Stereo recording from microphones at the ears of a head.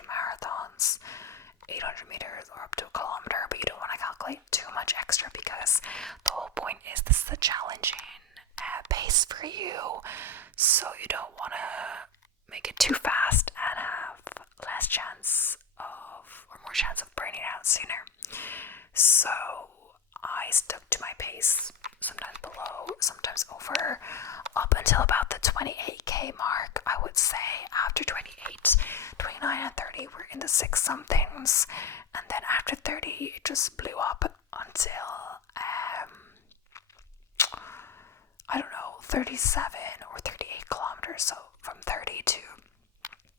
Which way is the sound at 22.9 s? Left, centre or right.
Left.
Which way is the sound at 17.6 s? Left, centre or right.
Left.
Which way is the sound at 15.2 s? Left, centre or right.
Left.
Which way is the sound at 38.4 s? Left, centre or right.
Left.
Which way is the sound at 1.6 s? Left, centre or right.
Left.